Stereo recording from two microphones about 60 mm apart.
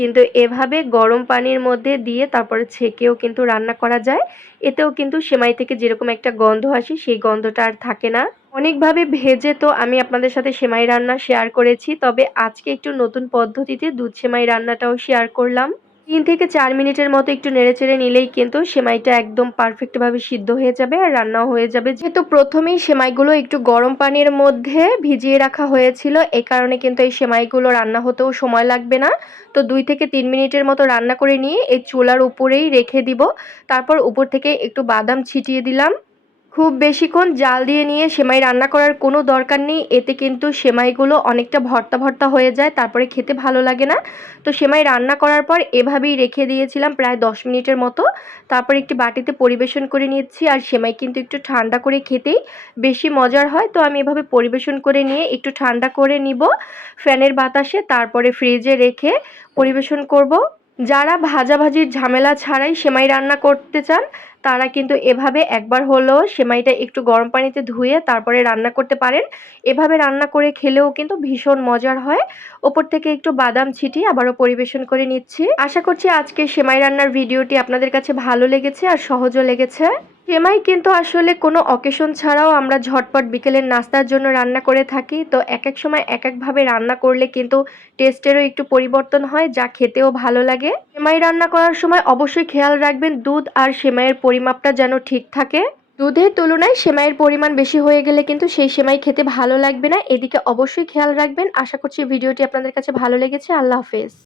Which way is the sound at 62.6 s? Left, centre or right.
Left.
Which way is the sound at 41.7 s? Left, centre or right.
Left.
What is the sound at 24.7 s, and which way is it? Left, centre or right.
A woman's voice, left.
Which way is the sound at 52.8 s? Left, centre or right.
Left.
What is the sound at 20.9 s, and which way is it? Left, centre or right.
Speech, left.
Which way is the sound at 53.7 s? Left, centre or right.
Left.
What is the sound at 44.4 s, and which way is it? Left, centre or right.
Speech, left.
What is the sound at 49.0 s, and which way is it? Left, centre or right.
Speech, left.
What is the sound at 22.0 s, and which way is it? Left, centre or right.
A woman's voice, left.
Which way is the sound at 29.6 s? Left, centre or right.
Left.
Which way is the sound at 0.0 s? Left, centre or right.
Left.